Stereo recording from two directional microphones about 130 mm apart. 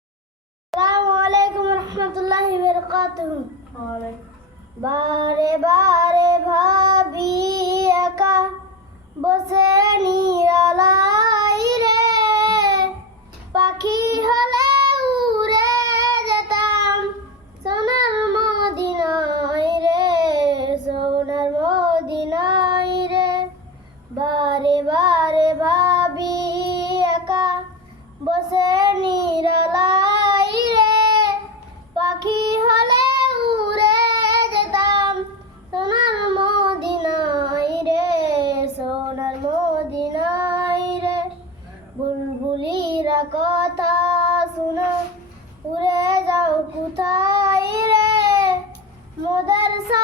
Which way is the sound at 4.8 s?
25° right (ahead or behind).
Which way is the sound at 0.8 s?
30° right (ahead or behind).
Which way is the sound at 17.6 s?
30° right (ahead or behind).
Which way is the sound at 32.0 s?
30° right (ahead or behind).